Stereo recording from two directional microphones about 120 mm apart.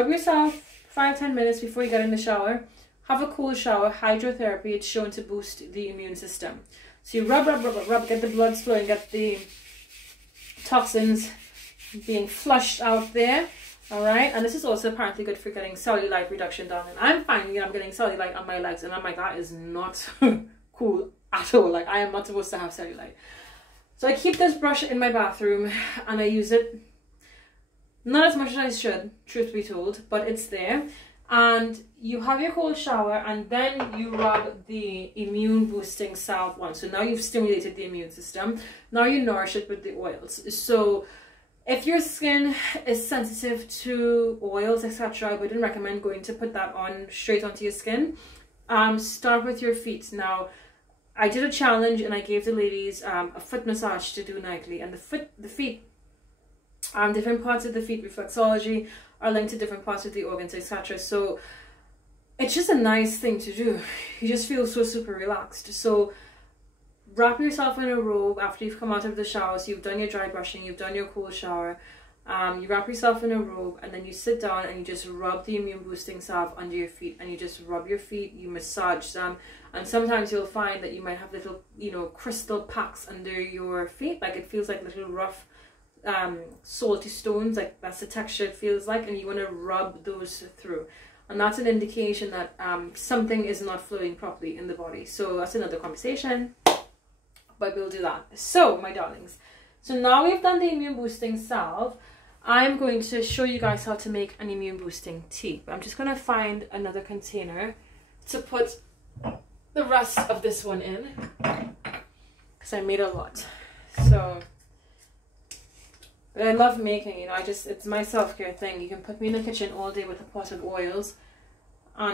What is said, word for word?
Give yourself five to ten minutes before you get in the shower. Have a cool shower. Hydrotherapy, it's shown to boost the immune system. So you rub, rub, rub, rub, rub, get the blood flowing, get the toxins being flushed out there. All right, and this is also apparently good for getting cellulite reduction done. And I'm finding that I'm getting cellulite on my legs, and I'm like, that is not cool at all. Like, I am not supposed to have cellulite. So I keep this brush in my bathroom, and I use it not as much as I should, truth be told, but it's there. And you have your cold shower, and then you rub the immune boosting salve on. So now you've stimulated the immune system. Now you nourish it with the oils. So if your skin is sensitive to oils, et cetera, I wouldn't recommend going to put that on straight onto your skin. Um, start with your feet. Now, I did a challenge, and I gave the ladies um, a foot massage to do nightly. And the foot, the feet, um, different parts of the feet reflexology are linked to different parts of the organs, et cetera. So it's just a nice thing to do. You just feel so super relaxed. So wrap yourself in a robe after you've come out of the shower. So you've done your dry brushing, you've done your cool shower. Um, you wrap yourself in a robe, and then you sit down and you just rub the immune boosting salve under your feet, and you just rub your feet, you massage them. And sometimes you'll find that you might have little, you know, crystal packs under your feet. Like, it feels like little rough um salty stones, like that's the texture it feels like, and you want to rub those through, and that's an indication that um something is not flowing properly in the body. So that's another conversation, but we'll do that. So my darlings, so now we've done the immune boosting salve. I'm going to show you guys how to make an immune boosting tea. I'm just going to find another container to put the rest of this one in, because I made a lot. So but I love making, you know, I just, it's my self-care thing. You can put me in the kitchen all day with a pot of oils,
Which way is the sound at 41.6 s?
25° left (ahead or behind).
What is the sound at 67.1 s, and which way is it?
Speech, 20° left (ahead or behind).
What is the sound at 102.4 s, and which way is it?
Speech, 15° left (ahead or behind).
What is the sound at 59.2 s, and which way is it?
Speech, 20° left (ahead or behind).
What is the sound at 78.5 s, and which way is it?
Speech, 20° left (ahead or behind).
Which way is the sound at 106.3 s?
35° right (ahead or behind).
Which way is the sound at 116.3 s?
25° left (ahead or behind).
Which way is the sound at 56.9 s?
15° left (ahead or behind).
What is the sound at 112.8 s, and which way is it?
A woman's voice, 25° left (ahead or behind).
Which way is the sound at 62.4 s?
25° left (ahead or behind).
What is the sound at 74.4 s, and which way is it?
Speech, 20° left (ahead or behind).